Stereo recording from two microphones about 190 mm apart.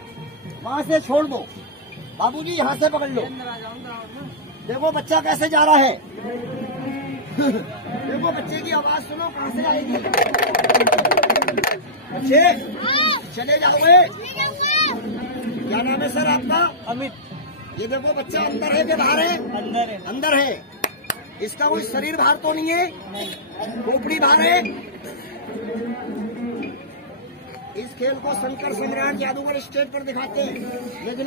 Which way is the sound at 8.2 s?
60° left (ahead or behind).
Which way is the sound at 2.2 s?
25° right (ahead or behind).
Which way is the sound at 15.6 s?
60° left (ahead or behind).